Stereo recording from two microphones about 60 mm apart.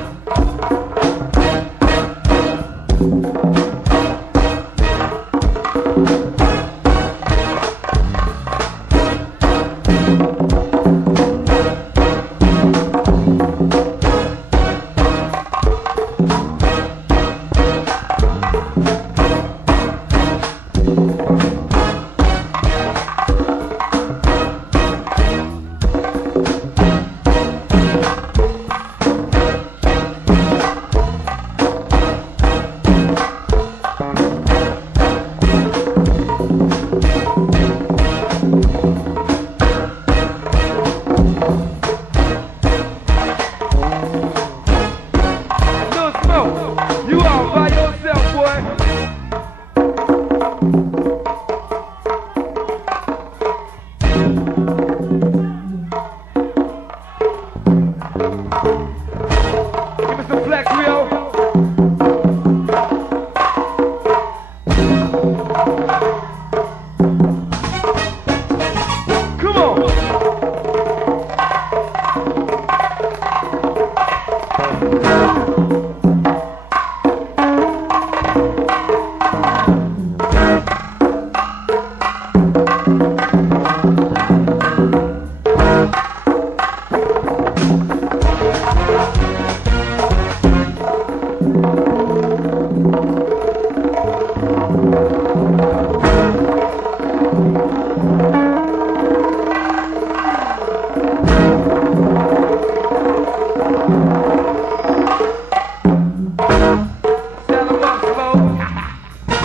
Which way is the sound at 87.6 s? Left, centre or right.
Right.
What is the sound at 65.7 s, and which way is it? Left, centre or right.
Music, right.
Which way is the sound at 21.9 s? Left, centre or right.
Right.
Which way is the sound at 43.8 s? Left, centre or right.
Right.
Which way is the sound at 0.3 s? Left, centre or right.
Right.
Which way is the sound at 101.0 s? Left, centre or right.
Right.